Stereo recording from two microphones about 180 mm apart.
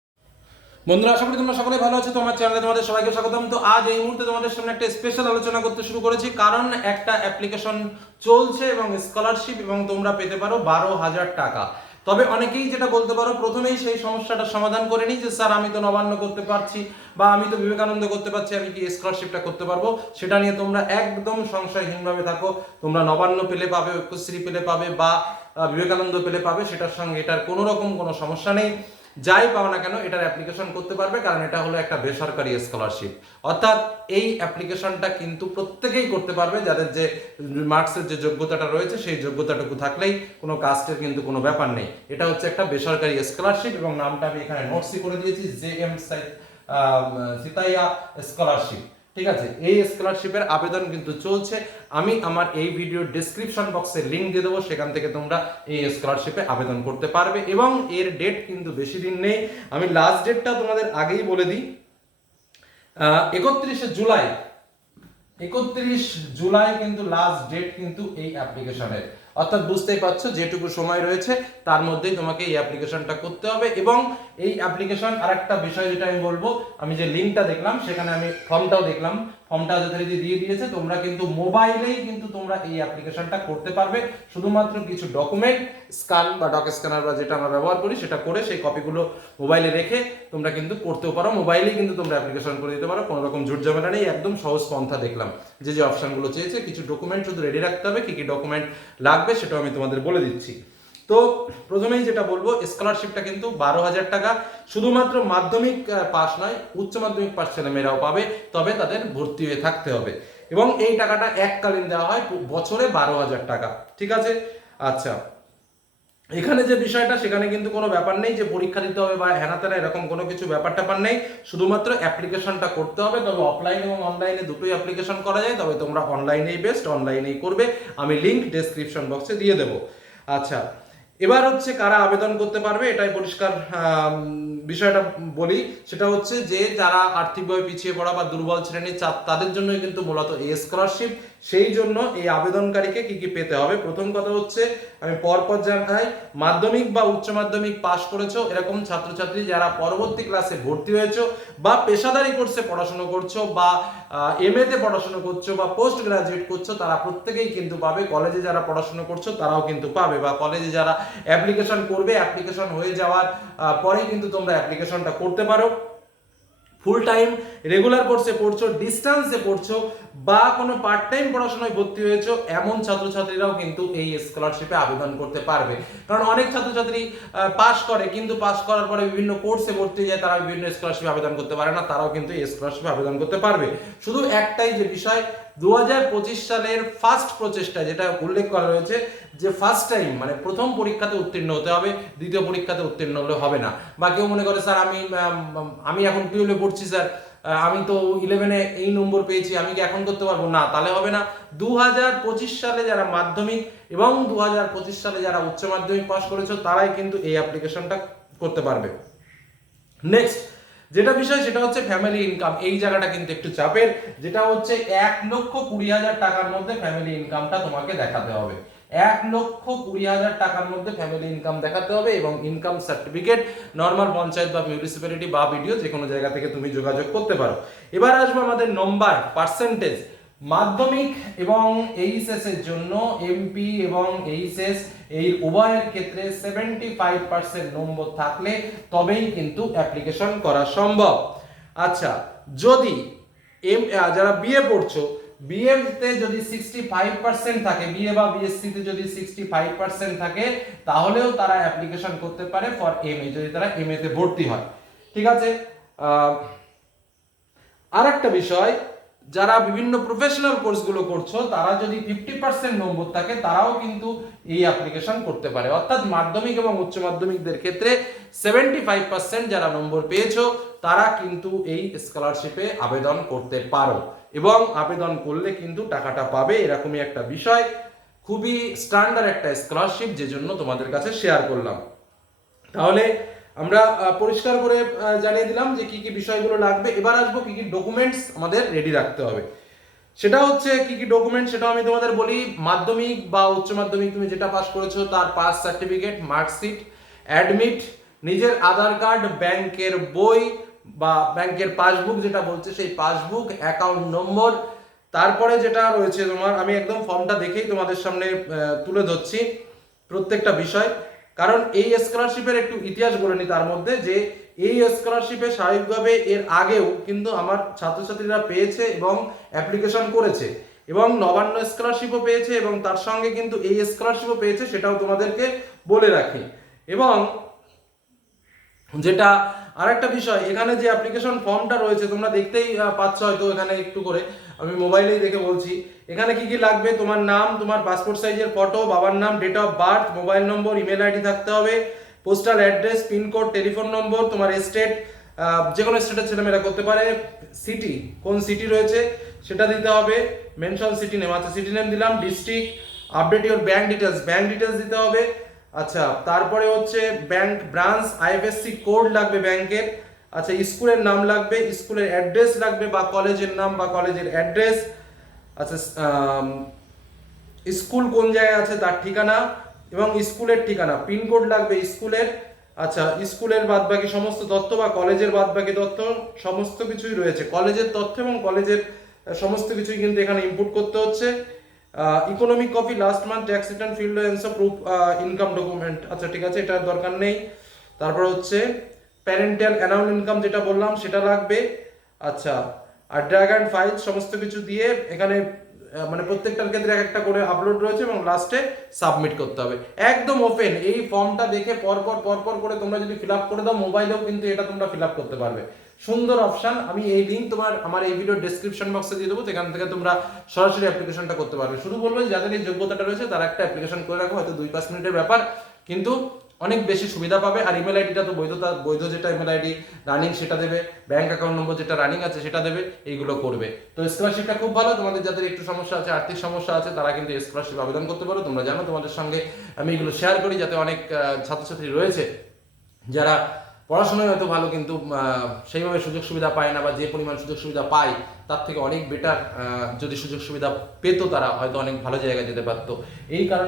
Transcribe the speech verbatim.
বন্ধুরা, আশা করি তোমরা সকলে ভালো আছো। তোমার চ্যানেলে তোমাদের সবাইকে স্বাগতম। তো আজ এই মুহূর্তে তোমাদের সামনে একটা স্পেশাল আলোচনা করতে শুরু করেছি, কারণ একটা অ্যাপ্লিকেশন চলছে এবং স্কলারশিপ এবং তোমরা পেতে পারো বারো হাজার টাকা। তবে অনেকেই যেটা বলতে পারো, প্রথমেই সেই সমস্যাটার সমাধান করে নিই যে স্যার আমি তো নবান্ন করতে পারছি বা আমি তো বিবেকানন্দ করতে পারছি, আমি কি স্কলারশিপটা করতে পারবো? সেটা নিয়ে তোমরা একদম সংশয়হীনভাবে থাকো। তোমরা নবান্ন পেলে পাবে, ঐক্যশ্রী পেলে পাবে বা বিবেকানন্দ পেলে পাবে, সেটার সঙ্গে এটার কোনো রকম কোনো সমস্যা নেই। যাই পাও না কেন এটার অ্যাপ্লিকেশন করতে পারবে, কারণ এটা হলো একটা বেসরকারি স্কলারশিপ। অর্থাৎ এই অ্যাপ্লিকেশনটা কিন্তু প্রত্যেকেই করতে পারবে, যাদের যে মার্কসের যে যোগ্যতাটা রয়েছে সেই যোগ্যতাটুকু থাকলেই, কোনো কাস্টের কিন্তু কোনো ব্যাপার নেই। এটা হচ্ছে একটা বেসরকারি স্কলারশিপ এবং নামটা আমি এখানে নোটসই করে দিয়েছি, জে এম সিতাইয়া স্কলারশিপ। ঠিক আছে, এই স্কলারশিপের আবেদন কিন্তু চলছে। আমি আমার এই ভিডিওর ডেসক্রিপশন বক্সে লিঙ্ক দিয়ে দেবো, সেখান থেকে তোমরা এই স্কলারশিপে আবেদন করতে পারবে এবং এর ডেট কিন্তু বেশি দিন নেই। আমি লাস্ট ডেটটা তোমাদের আগেই বলে দিই, একত্রিশে জুলাই একত্রিশ জুলাই কিন্তু লাস্ট ডেট কিন্তু এই অ্যাপ্লিকেশনের। অর্থাৎ বুঝতেই পারছো যেটুকু সময় রয়েছে তার মধ্যেই তোমাকে এই অ্যাপ্লিকেশনটা করতে হবে। এবং এই অ্যাপ্লিকেশন আর একটা বিষয় যেটা আমি বলবো, আমি যে লিঙ্কটা দেখলাম সেখানে আমি ফর্মটাও দেখলাম, ফর্মটা যথারীতি দিয়ে দিয়েছে। তোমরা কিন্তু মোবাইলেই কিন্তু তোমরা এই অ্যাপ্লিকেশনটা করতে পারবে। শুধুমাত্র কিছু ডকুমেন্ট স্ক্যান বা ডক স্ক্যানার বা যেটা আমরা ব্যবহার করি সেটা করে সেই কপিগুলো মোবাইলে রেখে তোমরা কিন্তু করতেও পারো। মোবাইলেই কিন্তু তোমরা অ্যাপ্লিকেশন করে দিতে পারো, কোনো রকম ঝুট ঝামেলা নেই, একদম সহজ পন্থা দেখলাম। যে যে অপশনগুলো চেয়েছে, কিছু ডকুমেন্ট শুধু রেডি রাখতে হবে, কি কি ডকুমেন্ট লাগবে সেটাও আমি তোমাদের বলে দিচ্ছি। তো প্রথমেই যেটা বলবো, স্কলারশিপটা কিন্তু বারো হাজার টাকা। শুধুমাত্র মাধ্যমিক পাস নয়, উচ্চ মাধ্যমিক পাস ছেলেমেয়েরাও পাবে, তবে তাদের ভর্তি হয়ে থাকতে হবে এবং এই টাকাটা এককালীন দেওয়া হয়, বছরে বারো হাজার টাকা। ঠিক আছে, আচ্ছা, এখানে যে বিষয়টা, সেখানে কিন্তু কোনো ব্যাপার নেই যে পরীক্ষা দিতে হবে বা হেনাতেনা এরকম কোনো কিছু ব্যাপার ট্যাপার নেই। শুধুমাত্র অ্যাপ্লিকেশনটা করতে হবে। তবে অফলাইন এবং অনলাইনে দুটোই অ্যাপ্লিকেশন করা যায়, তবে তোমরা অনলাইনেই বেস্ট, অনলাইনেই করবে। আমি লিঙ্ক ডেসক্রিপশন বক্সে দিয়ে দেবো। আচ্ছা, এবার হচ্ছে কারা আবেদন করতে পারবে, এটাই পরিষ্কার বিষয়টা বলি। সেটা হচ্ছে যে যারা আর্থিকভাবে পিছিয়ে পড়া বা দুর্বল শ্রেণীর, তাদের জন্যই কিন্তু মূলত এই স্কলারশিপ। সেই জন্য এই আবেদনকারীকে কি কি পেতে হবে, প্রথম কথা হচ্ছে আমি পরপর জানাই, মাধ্যমিক বা উচ্চ মাধ্যমিক পাশ করেছো এরকম ছাত্রছাত্রী যারা পরবর্তী ক্লাসে ভর্তি হয়েছো বা পেশাদারি কোর্সে পড়াশোনা করছো বা এম এ তে পড়াশোনা করছো বা পোস্ট গ্রাজুয়েট করছো, তারা প্রত্যেকেই কিন্তু পাবে। কলেজে যারা পড়াশোনা করছো তারাও কিন্তু পাবে, বা কলেজে যারা অ্যাপ্লিকেশন করবে, অ্যাপ্লিকেশন হয়ে যাওয়ার পরেই কিন্তু তোমরা অ্যাপ্লিকেশনটা করতে পারো। ফুল টাইম রেগুলার কোর্সে পড়ছো, ডিস্টেন্সে পড়ছো বা কোনো পার্ট টাইম পড়াশোনায় ভর্তি হয়েছো, এমন ছাত্রছাত্রীরাও কিন্তু এই স্কলারশিপে আবেদন করতে পারবে। কারণ অনেক ছাত্রছাত্রী পাস করে, কিন্তু পাস করার পরে বিভিন্ন কোর্সে ভর্তি হয়ে যায়, তারা বিভিন্ন স্কলারশিপে আবেদন করতে পারে না, তারাও কিন্তু এই স্কলারশিপে আবেদন করতে পারবে। শুধু একটাই যে বিষয়, দু হাজার পঁচিশ সালের ফার্স্ট প্রচেষ্টা যেটা উল্লেখ করা রয়েছে যে ফার্স্ট টাইম মানে প্রথম পরীক্ষাতে উত্তীর্ণ হতে হবে, দ্বিতীয় পরীক্ষাতে উত্তীর্ণ হলে হবে না। বা কেউ মনে করে স্যার আমি আমি এখন টুয়েলভে পড়ছি স্যার, আমি তো ইলেভেনে এই নম্বর পেয়েছি, আমি কি এখন করতে পারবো না? তাহলে হবে না। দু হাজার পঁচিশ সালে যারা মাধ্যমিক এবং দু হাজার পঁচিশ সালে যারা উচ্চ মাধ্যমিক পাস করেছো তারাই কিন্তু এই অ্যাপ্লিকেশনটা করতে পারবে। নেক্সট যেটা বিষয় সেটা হচ্ছে ফ্যামিলি ইনকাম। এই জায়গাটা কিন্তু একটু চাপের, যেটা হচ্ছে এক লক্ষ কুড়ি হাজার টাকার মধ্যে ফ্যামিলি ইনকামটা তোমাকে দেখাতে হবে। এক লক্ষ কুড়ি হাজার টাকার মধ্যে ফ্যামিলি ইনকাম দেখাতে হবে এবং ইনকাম সার্টিফিকেট নর্মাল পঞ্চায়েত বা মিউনিসিপ্যালিটি বা বিডিও যে কোনো জায়গা থেকে তুমি যোগাযোগ করতে পারো। এবার আসবে আমাদের নম্বর পার্সেন্টেজ। মাধ্যমিক এবং এইচএস এর জন্য এমপি এবং এইচএস এই উভয়ের ক্ষেত্রে সেভেন্টি ফাইভ পার্সেন্ট নম্বর থাকলে তবেই কিন্তু অ্যাপ্লিকেশন করা সম্ভব। আচ্ছা, যদি এম যারা বিএ পড়ছো, বিএ তে যদি সিক্সটি ফাইভ পার্সেন্ট থাকে, বিএ বা বিএসসি তে যদি সিক্সটি ফাইভ পার্সেন্ট থাকে, তাহলেও তারা অ্যাপ্লিকেশন করতে পারে ফর এমএ, যদি তারা এমএ তে ভর্তি হয়। ঠিক আছে। আর একটা বিষয়, যারা বিভিন্ন প্রফেশনাল কোর্সগুলো করছো, তারা যদি ফিফটি পার্সেন্ট নম্বর থাকে, তারাও কিন্তু এই অ্যাপ্লিকেশন করতে পারে। অর্থাৎ মাধ্যমিক এবং উচ্চ মাধ্যমিকদের ক্ষেত্রে সেভেন্টি ফাইভ পার্সেন্ট যারা নম্বর পেয়েছো, তারা কিন্তু এই স্কলারশিপে আবেদন করতে পারো, এবং আবেদন করলে কিন্তু টাকাটা পাবে, এরকমই একটা বিষয়। খুবই স্ট্যান্ডার্ড একটা স্কলারশিপ, যে জন্য তোমাদের কাছে শেয়ার করলাম। তাহলে আমরা পরিষ্কার করে জানিয়ে দিলাম যে কি কি বিষয়গুলো লাগবে। এবার আসবো কি কি ডকুমেন্টস আমাদের রেডি রাখতে হবে। সেটা হচ্ছে কি কি ডকুমেন্ট, সেটা আমি তোমাদের বলি। মাধ্যমিক বা উচ্চ মাধ্যমিক তুমি যেটা পাস করেছো তার পাস সার্টিফিকেট, মার্কশিট, অ্যাডমিট, নিজের আধার কার্ড, ব্যাংকের বই বা ব্যাংকের পাসবুক যেটা বলছে সেই পাসবুক, অ্যাকাউন্ট নম্বর। তারপরে যেটা রয়েছে তোমার, আমি একদম ফর্মটা দেখেই তোমাদের সামনে তুলে ধরছি প্রত্যেকটা বিষয়, কারণ এই স্কলারশিপের একটু ইতিহাস বলে নি তার মধ্যে, যে এই স্কলারশিপে স্বাভাবিকভাবে এর আগেও কিন্তু আমার ছাত্রছাত্রীরা পেয়েছে এবং অ্যাপ্লিকেশন করেছে, এবং নবান্ন স্কলারশিপও পেয়েছে, এবং তার সঙ্গে কিন্তু এই স্কলারশিপও পেয়েছে, সেটাও তোমাদেরকে বলে রাখি। এবং যেটা আরেকটা বিষয়, এখানে যে অ্যাপ্লিকেশন ফর্মটা রয়েছে তোমরা দেখতেই পাচ্ছ, হয়তো এখানে একটু করে আমি মোবাইলেই দেখে বলছি। এখানে কি কি লাগবে, তোমার নাম, তোমার পাসপোর্ট সাইজের ফটো, বাবার নাম, date of birth, mobile number, email ID থাকতে হবে, postal address, pin code, telephone number, তোমার স্টেট, যে কোনো স্টেটের ছেলেমেয়েরা করতে পারে, সিটি কোন সিটি রয়েছে সেটা দিতে হবে, মেনশন সিটি নেম, আচ্ছা সিটি নেম দিলাম, district, update your bank details, bank details দিতে হবে। আচ্ছা, তারপরে হচ্ছে ব্যাংক ব্রাঞ্চ, আইএফএসসি কোড লাগবে ব্যাংকের। আচ্ছা, স্কুলের নাম লাগবে, স্কুলের অ্যাড্রেস লাগবে, বা কলেজের নাম বা কলেজের অ্যাড্রেস। আচ্ছা, স্কুল কোন জায়গায় আছে তার ঠিকানা এবং স্কুলের ঠিকানা, পিনকোড লাগবে স্কুলের। আচ্ছা, স্কুলের বাদবাকি সমস্ত তথ্য বা কলেজের বাদবাকি তথ্য সমস্ত কিছুই রয়েছে, কলেজের তথ্য এবং কলেজের সমস্ত কিছুই কিন্তু এখানে ইনপুট করতে হচ্ছে। Economic copy, last month tax return, field answer, proof, income document. আচ্ছা ঠিক আছে, এটার দরকার নেই। তারপর হচ্ছে প্যারেন্টাল অ্যানাউল ইনকাম যেটা বললাম সেটা লাগবে। আচ্ছা, আর ড্র্যাগ অ্যান্ড ফাইল সমস্ত কিছু দিয়ে এখানে মানে প্রত্যেকটার ক্ষেত্রে এক একটা করে আপলোড রয়েছে, এবং লাস্টে সাবমিট করতে হবে। একদম ওপেন, এই ফর্মটা দেখে পরপর পরপর করে তোমরা যদি ফিল আপ করে দাও, মোবাইলেও কিন্তু এটা তোমরা ফিল আপ করতে পারবে। সুন্দর অপশন, আমি এই লিঙ্ক তোমার আমার এই ভিডিও ডেসক্রিপশন বক্সে দিয়ে দেবো, সেখান থেকে তোমরা সরাসরি অ্যাপ্লিকেশনটা করতে পারবে। শুধু বলবো যাদের এই যোগ্যতাটা রয়েছে তারা একটা অ্যাপ্লিকেশন করে রাখো, হয়তো দুই পাঁচ মিনিটের ব্যাপার, কিন্তু অনেক বেশি সুবিধা পাবে। আর ইমেল আইডিটা তো বৈধতা বৈধ যেটা ইমেল আইডি রানিং সেটা দেবে, ব্যাংক অ্যাকাউন্ট নম্বর যেটা রানিং আছে সেটা দেবে, এইগুলো করবে। তো স্কলারশিপটা খুব ভালো, তোমাদের যাদের একটু সমস্যা আছে, আর্থিক সমস্যা আছে, তারা কিন্তু স্কলারশিপ আবেদন করতে পারো। তোমরা জানো তোমাদের সঙ্গে আমি এগুলো শেয়ার করি, যাতে অনেক ছাত্রছাত্রী রয়েছে যারা পড়াশোনায় হয়তো ভালো কিন্তু সেইভাবে সুযোগ সুবিধা পায় না, বা যে পরিমাণ সুযোগ সুবিধা পায় তার থেকে অনেক বেটার যদি সুযোগ সুবিধা পেতো তারা হয়তো অনেক ভালো জায়গায় যেতে পারতো। এই কারণে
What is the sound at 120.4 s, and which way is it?
Speech, 5° right (ahead or behind).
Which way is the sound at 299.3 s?
5° left (ahead or behind).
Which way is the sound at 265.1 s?
5° left (ahead or behind).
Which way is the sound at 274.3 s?
5° left (ahead or behind).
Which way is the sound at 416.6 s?
Centre (ahead or behind).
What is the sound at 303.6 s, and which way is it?
Speech, 15° left (ahead or behind).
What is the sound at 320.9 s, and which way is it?
A man's voice, centre (ahead or behind).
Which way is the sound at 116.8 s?
5° left (ahead or behind).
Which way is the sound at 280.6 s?
5° right (ahead or behind).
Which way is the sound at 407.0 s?
15° left (ahead or behind).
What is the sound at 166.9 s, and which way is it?
A man's voice, centre (ahead or behind).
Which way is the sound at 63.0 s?
Centre (ahead or behind).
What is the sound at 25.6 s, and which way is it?
A man's voice, 15° left (ahead or behind).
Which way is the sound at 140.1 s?
15° left (ahead or behind).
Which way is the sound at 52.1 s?
Centre (ahead or behind).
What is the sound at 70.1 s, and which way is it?
Speech, 15° left (ahead or behind).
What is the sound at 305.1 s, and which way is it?
A man's voice, centre (ahead or behind).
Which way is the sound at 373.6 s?
5° right (ahead or behind).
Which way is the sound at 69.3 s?
15° left (ahead or behind).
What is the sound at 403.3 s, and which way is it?
A man's voice, 15° left (ahead or behind).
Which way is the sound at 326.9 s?
5° left (ahead or behind).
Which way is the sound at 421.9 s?
Centre (ahead or behind).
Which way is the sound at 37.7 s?
Centre (ahead or behind).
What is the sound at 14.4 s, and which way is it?
A man's voice, centre (ahead or behind).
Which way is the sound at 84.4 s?
10° left (ahead or behind).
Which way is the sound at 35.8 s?
10° left (ahead or behind).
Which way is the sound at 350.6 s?
5° right (ahead or behind).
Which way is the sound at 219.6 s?
10° left (ahead or behind).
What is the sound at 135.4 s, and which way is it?
A man's voice, 15° left (ahead or behind).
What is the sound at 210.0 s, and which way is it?
A man's voice, 15° left (ahead or behind).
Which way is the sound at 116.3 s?
5° left (ahead or behind).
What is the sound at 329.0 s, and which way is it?
A man's voice, centre (ahead or behind).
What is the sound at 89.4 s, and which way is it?
Speech, 10° left (ahead or behind).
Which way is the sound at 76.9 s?
10° left (ahead or behind).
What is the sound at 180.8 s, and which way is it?
Speech, centre (ahead or behind).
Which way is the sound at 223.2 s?
Centre (ahead or behind).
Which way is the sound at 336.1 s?
5° left (ahead or behind).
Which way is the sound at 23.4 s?
Centre (ahead or behind).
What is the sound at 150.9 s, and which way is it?
Speech, 10° left (ahead or behind).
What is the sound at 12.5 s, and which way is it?
Speech, 15° left (ahead or behind).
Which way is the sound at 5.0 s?
10° right (ahead or behind).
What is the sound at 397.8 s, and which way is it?
A man's voice, 5° left (ahead or behind).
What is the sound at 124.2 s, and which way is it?
Speech, 10° left (ahead or behind).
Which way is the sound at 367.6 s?
Centre (ahead or behind).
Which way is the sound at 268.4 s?
5° right (ahead or behind).